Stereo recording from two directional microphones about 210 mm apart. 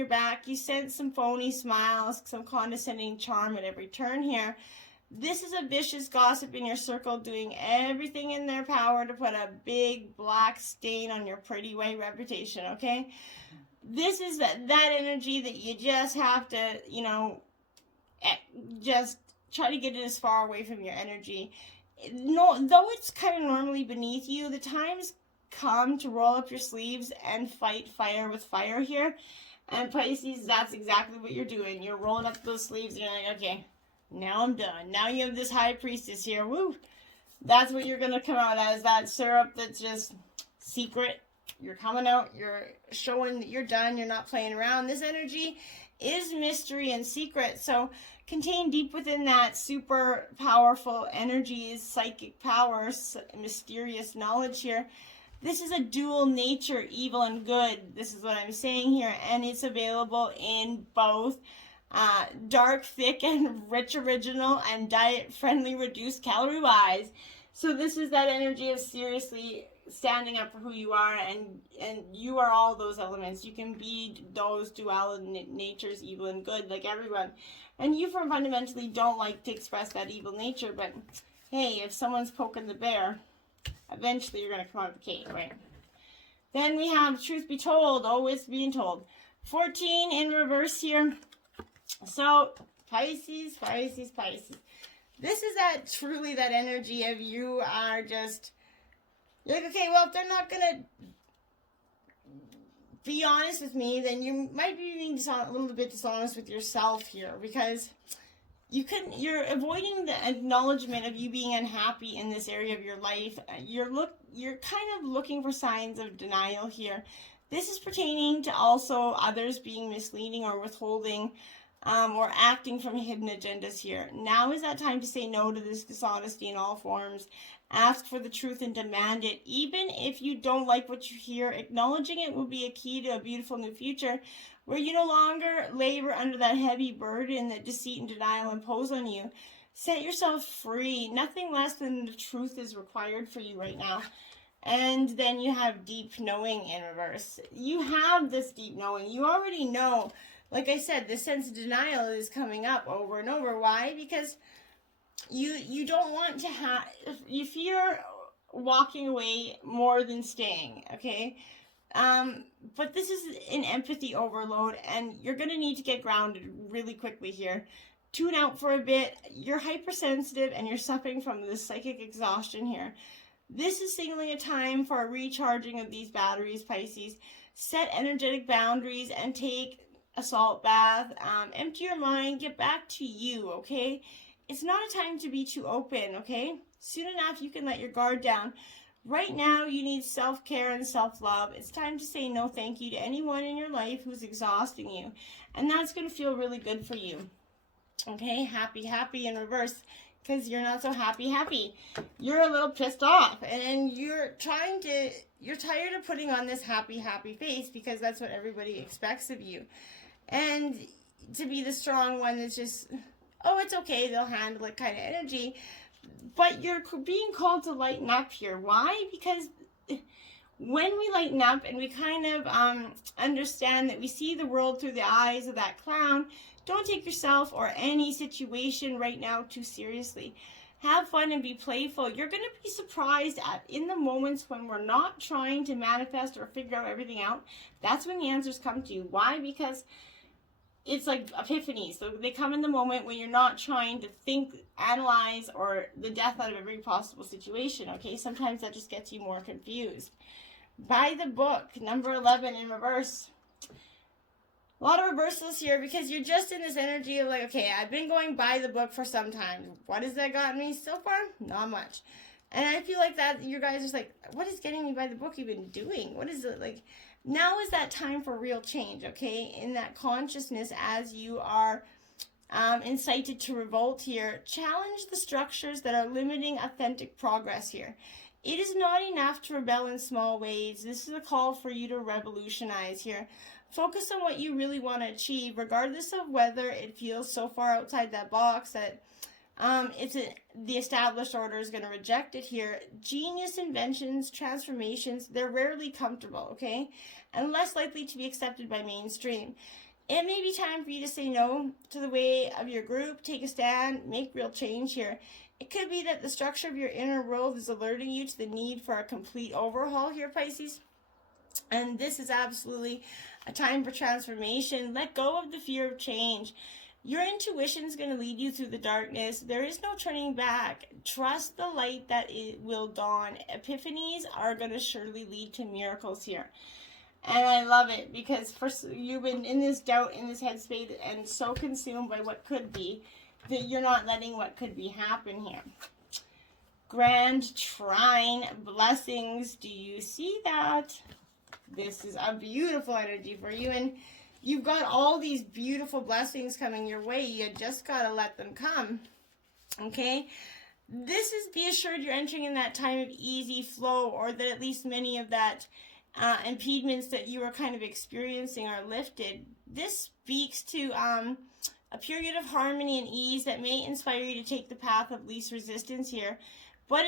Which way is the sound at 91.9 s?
30° left (ahead or behind).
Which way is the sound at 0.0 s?
35° left (ahead or behind).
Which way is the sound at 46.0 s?
35° left (ahead or behind).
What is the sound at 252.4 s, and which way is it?
Speech, 25° left (ahead or behind).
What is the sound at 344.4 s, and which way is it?
A woman's voice, 35° left (ahead or behind).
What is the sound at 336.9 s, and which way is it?
Speech, 30° left (ahead or behind).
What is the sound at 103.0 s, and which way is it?
Speech, 35° left (ahead or behind).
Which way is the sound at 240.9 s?
20° left (ahead or behind).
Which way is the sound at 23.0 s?
35° left (ahead or behind).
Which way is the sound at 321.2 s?
35° left (ahead or behind).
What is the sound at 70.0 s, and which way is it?
A woman's voice, 25° left (ahead or behind).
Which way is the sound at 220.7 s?
25° left (ahead or behind).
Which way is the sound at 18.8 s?
30° left (ahead or behind).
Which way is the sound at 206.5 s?
40° left (ahead or behind).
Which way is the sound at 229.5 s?
30° left (ahead or behind).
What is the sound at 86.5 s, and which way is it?
A woman's voice, 30° left (ahead or behind).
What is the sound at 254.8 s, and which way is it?
A woman's voice, 30° left (ahead or behind).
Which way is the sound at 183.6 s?
35° left (ahead or behind).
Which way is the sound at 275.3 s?
35° left (ahead or behind).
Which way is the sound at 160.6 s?
35° left (ahead or behind).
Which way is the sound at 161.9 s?
35° left (ahead or behind).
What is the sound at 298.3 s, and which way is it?
Speech, 35° left (ahead or behind).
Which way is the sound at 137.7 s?
30° left (ahead or behind).